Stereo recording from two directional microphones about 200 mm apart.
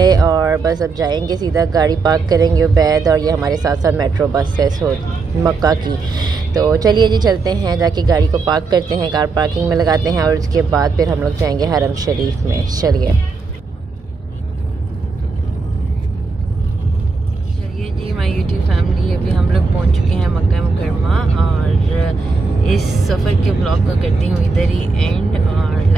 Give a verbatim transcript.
और बस अब जाएंगे सीधा, गाड़ी पार्क करेंगे उबैद, और ये हमारे साथ साथ मेट्रो बस है सो मक्का की। तो चलिए जी चलते हैं, जाके गाड़ी को पार्क करते हैं, कार पार्किंग में लगाते हैं और उसके बाद फिर हम लोग जाएंगे हरम शरीफ में। चलिए चलिए जी माय यूट्यूब फैमिली, अभी हम लोग पहुंच चुके हैं मक्का मुकरमा और इस सफ़र के ब्लॉग को करती हूँ इधर ही एंड। और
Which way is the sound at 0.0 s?
20° right (ahead or behind).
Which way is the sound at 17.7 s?
Centre (ahead or behind).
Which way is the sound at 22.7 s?
Centre (ahead or behind).